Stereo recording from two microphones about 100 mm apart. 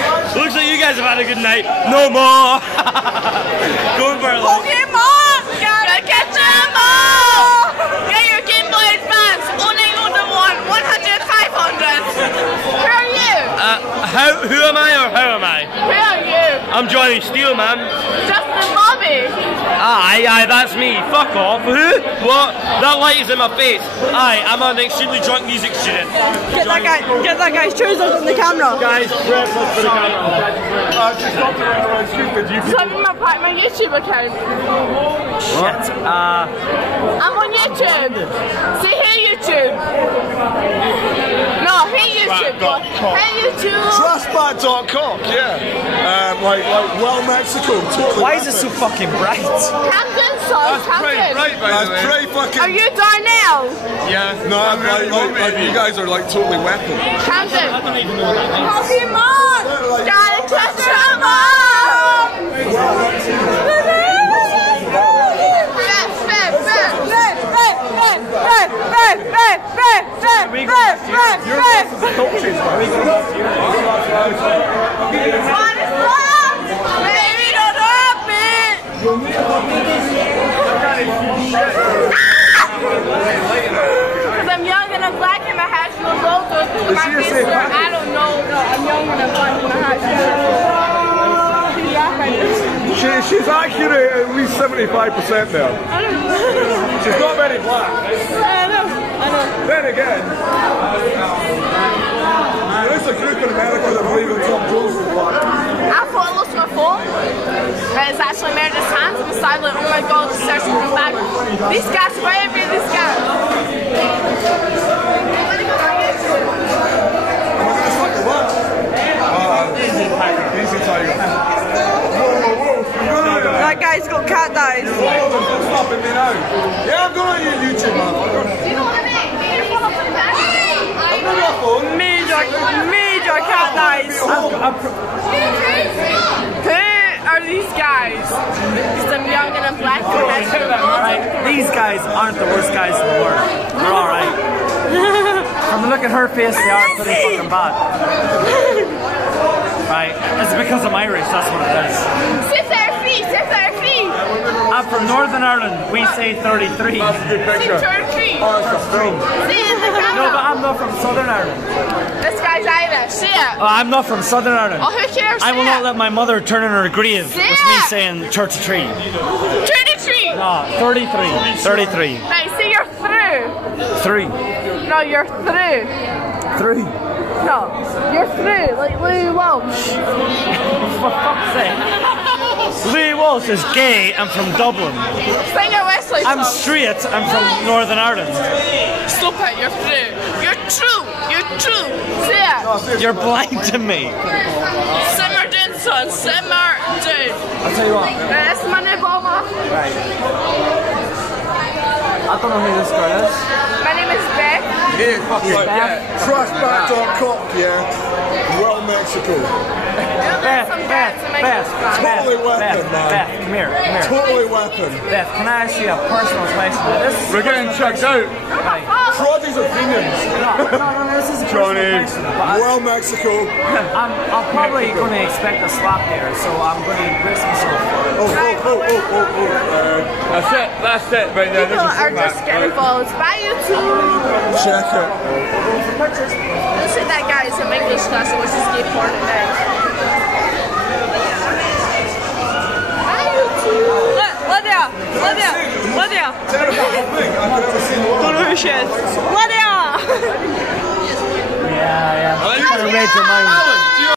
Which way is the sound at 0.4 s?
10° right (ahead or behind).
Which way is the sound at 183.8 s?
10° left (ahead or behind).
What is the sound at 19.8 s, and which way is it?
A man's voice, 5° left (ahead or behind).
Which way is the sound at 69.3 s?
15° right (ahead or behind).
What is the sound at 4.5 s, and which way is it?
Hubbub, 10° left (ahead or behind).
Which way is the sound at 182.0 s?
90° right.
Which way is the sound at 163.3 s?
5° left (ahead or behind).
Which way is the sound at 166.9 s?
Centre (ahead or behind).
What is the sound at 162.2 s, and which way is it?
Chatter, 5° right (ahead or behind).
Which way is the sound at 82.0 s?
15° right (ahead or behind).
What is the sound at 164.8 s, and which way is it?
Speech, 10° left (ahead or behind).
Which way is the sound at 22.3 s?
15° left (ahead or behind).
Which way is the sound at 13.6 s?
5° right (ahead or behind).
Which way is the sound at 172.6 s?
10° right (ahead or behind).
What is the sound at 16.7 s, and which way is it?
A man's voice, 10° right (ahead or behind).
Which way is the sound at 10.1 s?
10° left (ahead or behind).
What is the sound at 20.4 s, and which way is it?
A man's voice, 10° right (ahead or behind).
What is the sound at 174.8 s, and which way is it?
Speech, 5° right (ahead or behind).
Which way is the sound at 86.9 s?
Centre (ahead or behind).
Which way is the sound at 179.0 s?
40° right (ahead or behind).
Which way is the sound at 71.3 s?
30° right (ahead or behind).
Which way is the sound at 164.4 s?
10° right (ahead or behind).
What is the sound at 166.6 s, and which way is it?
Speech, 15° right (ahead or behind).